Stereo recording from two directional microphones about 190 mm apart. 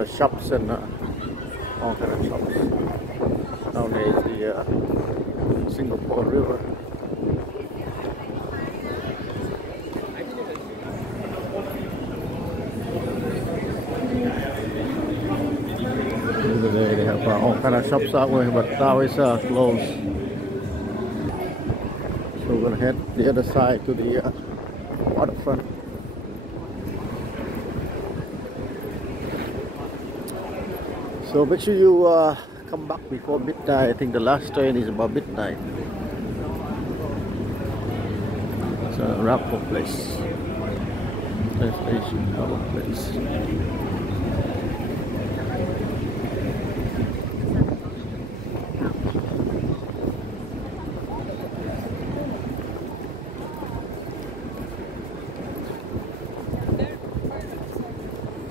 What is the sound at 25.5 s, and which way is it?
Speech, 20° right (ahead or behind).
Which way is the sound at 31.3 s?
25° right (ahead or behind).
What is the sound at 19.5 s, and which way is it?
A man's voice, 5° right (ahead or behind).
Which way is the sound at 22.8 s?
20° right (ahead or behind).